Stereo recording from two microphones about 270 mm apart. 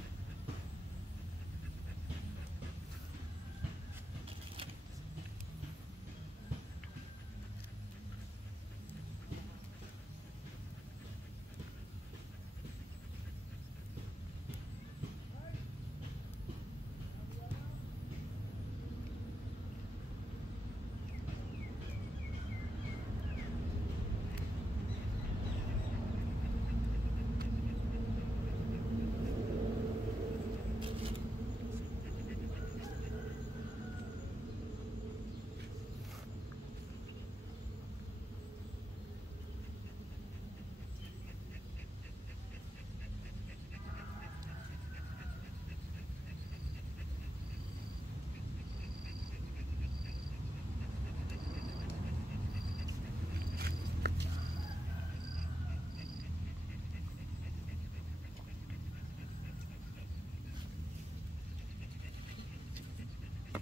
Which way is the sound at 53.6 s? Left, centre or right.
Right.